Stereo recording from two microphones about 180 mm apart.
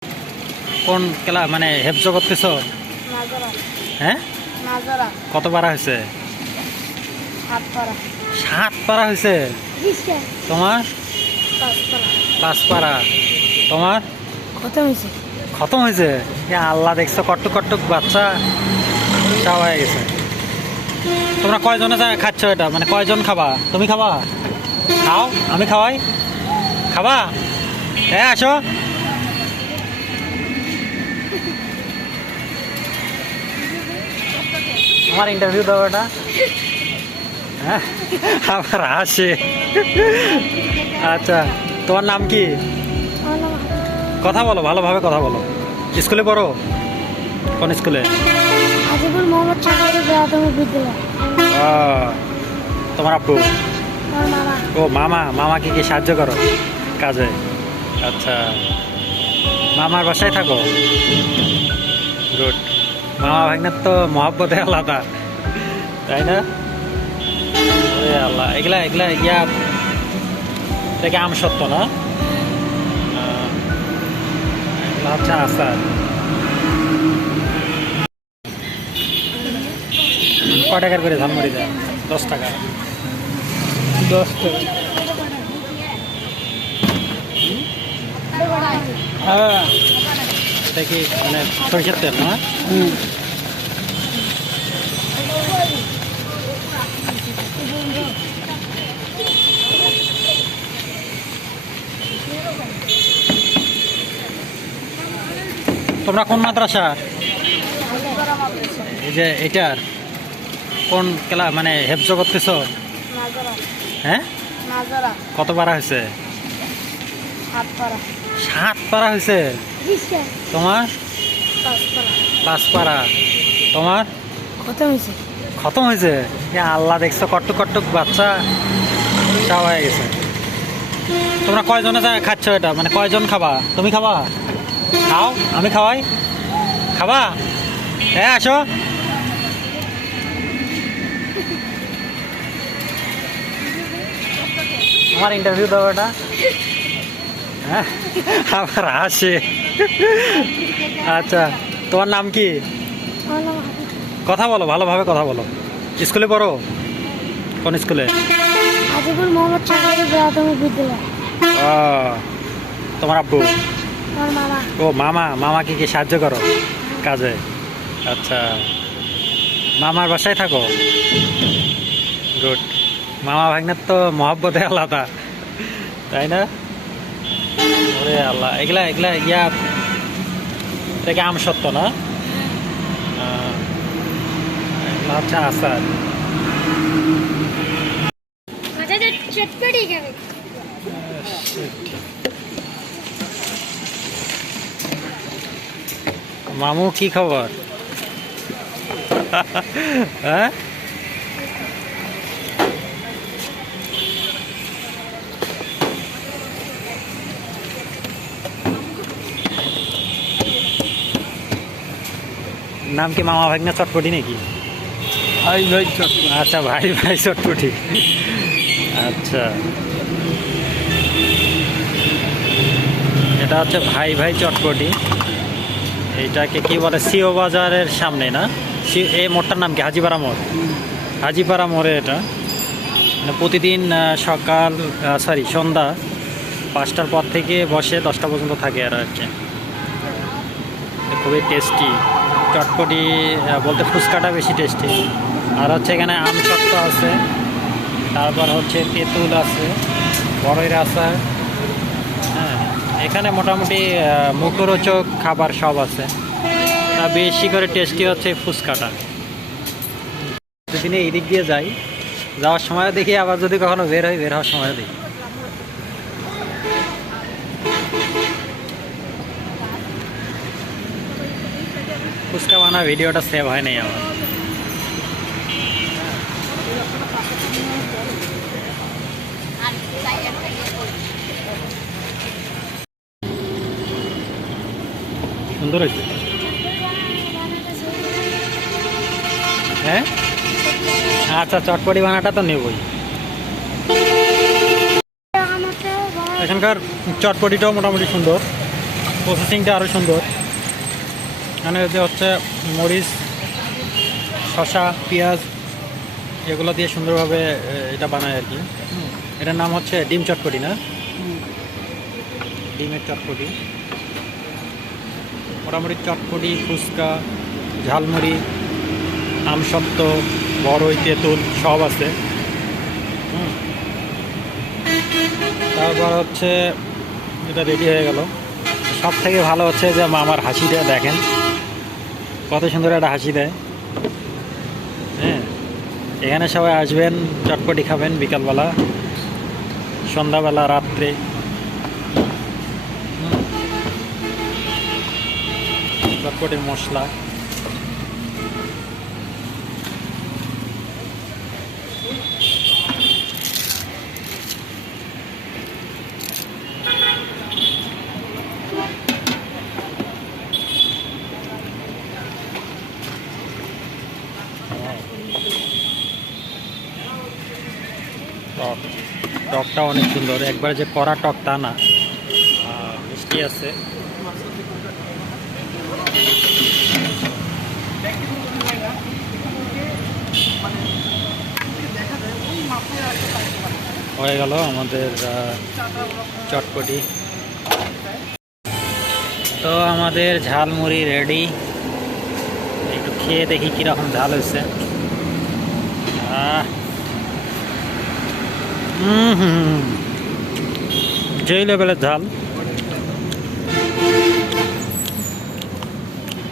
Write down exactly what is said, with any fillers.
কোন খেলা মানে হেফজ করতেছ? হ্যাঁ কত পারা হয়েছে? সাত পারা হয়েছে। তোমার পাঁচ পারা। তোমার খতম হয়েছে? খতম হয়েছে। আল্লাহ দেখছো কট্টুক কট্টুক বাচ্চা চা হয়ে গেছে। তোমরা কয়জনে খাচ্ছ এটা? মানে কয়জন খাবা? তুমি খাবা? খাও, আমি খাওয়াই। খাবা? হ্যাঁ আসো। আমার ইন্টারভিউ দাও এটা। হ্যাঁ আবার আসে। আচ্ছা তোমার নাম কি? কথা বলো, ভালোভাবে কথা বলো। স্কুলে পড়ো? কোন স্কুলে? তোমার আব্বু? ও মামা। মামা কি কি সাহায্য করো কাজে? আচ্ছা মামার বাসায় থাকো? গুড। মামা ভাগ্নের তো মহব্বতে আলাদা, তাই না? আল্লাহ এগুলা এগুলা ইয়া এটাকে আম সত্য না? এগুলা হচ্ছে আচার। কয় টাকার করে ধানমুড়ি দেয়? দশ টাকা। দশ টাকা। হ্যাঁ এটা কি মানে সরিষার তেল না? হুম। তোমরা কোন মাদ্রাসার? এই যে এটার কোন খেলা মানে হেফজ করতেছ? হ্যাঁ কত পারা হয়েছে? সাত পারা হয়েছে। তোমার পাঁচ পারা। তোমার খতম হয়েছে? খতম হয়েছে। আল্লাহ দেখছো কট্টুক কট্টুক বাচ্চা চা হয়ে গেছে। তোমরা কয়জনে খাচ্ছ এটা? মানে কয়জন খাবা? তুমি খাবা? খাও, আমি খাওয়াই। খাবা? হ্যাঁ আসো। আমার ইন্টারভিউ দাও এটা। হ্যাঁ আবার আসে। আচ্ছা তোমার নাম কি? কথা বলো, ভালোভাবে কথা বলো। স্কুলে পড়ো? কোন স্কুলে? তোমার আব্বু? ও মামা। মামা কি কি সাহায্য করো কাজে? আচ্ছা মামার বাসায় থাকো? গুড। মামা ভাগ্নের তো মহব্বতে আলাদা, তাই না? আল্লাহ এগুলা এগুলা ইয়া এটাকে আম সত্য না? এগুলা হচ্ছে আচার। মামু কি খবর? হ্যাঁ নাম কি মামা ভাগ্না চটপটি নাকি? ভাই ভাই চটপটি। আচ্ছা ভাই ভাই চটপটি। আচ্ছা এটা হচ্ছে ভাই ভাই চটপটি। এইটাকে কি বলে? সিও বাজারের সামনে না? এই মোড়টার নাম কি? হাজিপাড়া মোড়। হাজিপাড়া মোড়ে এটা মানে প্রতিদিন সকাল সরি সন্ধ্যা পাঁচটার পর থেকে বসে দশটা পর্যন্ত থাকে আর কি। খুবই টেস্টি চটপটি বলতে ফুচকাটা বেশি টেস্টি। আর হচ্ছে এখানে আম সত্ত্ব আছে, তারপর হচ্ছে তেঁতুল আছে, বড়ইয়ের আচার। হ্যাঁ এখানে মোটামুটি মুখরোচক খাবার সব আছে। বেশি করে টেস্টি হচ্ছে ফুচকাটা। প্রতিদিনে এই দিক দিয়ে যাই, যাওয়ার সময় দেখি, আবার যদি কখনো বের হয় বের হওয়ার সময় দেখি। ফুচকা বানা ভিডিওটা সেভ হয় নাই আমার। সুন্দর হয়েছে। হ্যাঁ আচ্ছা চটপটি বানাটা তো নেবই। এখানকার চটপটিটাও মোটামুটি সুন্দর, প্রসেসিংটা আরও সুন্দর। এখানে যে হচ্ছে মরিচ, শসা, পেঁয়াজ এগুলো দিয়ে সুন্দরভাবে এটা বানায় আর কি। এটার নাম হচ্ছে ডিম চটপটি না? ডিমের চটপটি। মোটামুটি চটপটি, ফুচকা, ঝালমুড়ি, আমসত্ত্ব, বড়ই, তেঁতুল সব আছে। তারপর হচ্ছে এটা রেডি হয়ে গেল। সব থেকে ভালো হচ্ছে যে মামার হাসিটা দেখেন, কত সুন্দর একটা হাসি দেয়। হ্যাঁ এখানে সবাই আসবেন, চটপটি খাবেন বিকালবেলা, সন্ধ্যাবেলা, রাত্রে। চটপটির মশলা টক, টকটা অনেক সুন্দর, একবারে যে কড়া টক তা না, মিষ্টি আছে। হয়ে গেল আমাদের চটপটি। তো আমাদের ঝালমুড়ি রেডি। একটু খেয়ে দেখি কীরকম ঝাল হয়েছে। হুম হুম যেই লেভেলের ঝাল।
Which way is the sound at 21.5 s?
Centre (ahead or behind).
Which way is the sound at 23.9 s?
10° right (ahead or behind).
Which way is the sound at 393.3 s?
Centre (ahead or behind).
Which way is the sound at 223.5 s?
5° right (ahead or behind).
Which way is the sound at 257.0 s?
Centre (ahead or behind).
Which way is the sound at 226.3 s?
Centre (ahead or behind).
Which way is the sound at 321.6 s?
5° right (ahead or behind).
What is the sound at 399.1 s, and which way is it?
Speech, centre (ahead or behind).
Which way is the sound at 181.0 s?
Centre (ahead or behind).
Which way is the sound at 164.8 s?
5° left (ahead or behind).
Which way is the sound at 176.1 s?
5° right (ahead or behind).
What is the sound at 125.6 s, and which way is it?
Speech, 15° left (ahead or behind).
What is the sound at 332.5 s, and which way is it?
Speech, centre (ahead or behind).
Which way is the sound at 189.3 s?
65° left (ahead or behind).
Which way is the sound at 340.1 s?
Centre (ahead or behind).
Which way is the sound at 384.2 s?
Centre (ahead or behind).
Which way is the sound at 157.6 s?
5° left (ahead or behind).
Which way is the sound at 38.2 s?
15° left (ahead or behind).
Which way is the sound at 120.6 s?
5° right (ahead or behind).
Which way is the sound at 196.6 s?
10° left (ahead or behind).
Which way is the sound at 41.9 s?
15° left (ahead or behind).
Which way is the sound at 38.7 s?
Centre (ahead or behind).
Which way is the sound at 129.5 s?
5° right (ahead or behind).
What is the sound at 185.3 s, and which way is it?
Speech, 5° right (ahead or behind).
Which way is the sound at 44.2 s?
5° left (ahead or behind).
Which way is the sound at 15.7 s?
15° left (ahead or behind).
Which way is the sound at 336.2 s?
Centre (ahead or behind).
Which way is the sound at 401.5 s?
5° right (ahead or behind).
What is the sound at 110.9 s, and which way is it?
Speech, 5° left (ahead or behind).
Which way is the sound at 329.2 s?
5° left (ahead or behind).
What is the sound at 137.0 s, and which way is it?
Speech, centre (ahead or behind).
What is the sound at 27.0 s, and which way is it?
Speech, centre (ahead or behind).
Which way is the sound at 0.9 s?
5° left (ahead or behind).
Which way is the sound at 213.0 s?
15° left (ahead or behind).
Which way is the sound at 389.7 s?
Centre (ahead or behind).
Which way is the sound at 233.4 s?
Centre (ahead or behind).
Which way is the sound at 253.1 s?
5° right (ahead or behind).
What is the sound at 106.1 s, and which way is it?
Speech, 5° right (ahead or behind).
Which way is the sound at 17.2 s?
5° right (ahead or behind).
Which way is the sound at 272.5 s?
5° right (ahead or behind).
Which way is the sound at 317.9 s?
5° right (ahead or behind).